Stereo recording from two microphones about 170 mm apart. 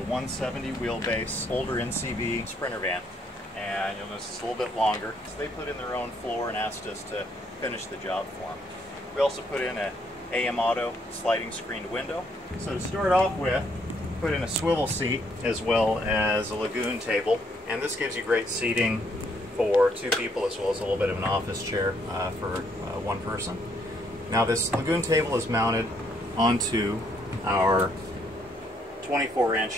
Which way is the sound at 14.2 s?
5° right (ahead or behind).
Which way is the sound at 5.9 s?
15° left (ahead or behind).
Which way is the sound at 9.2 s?
5° left (ahead or behind).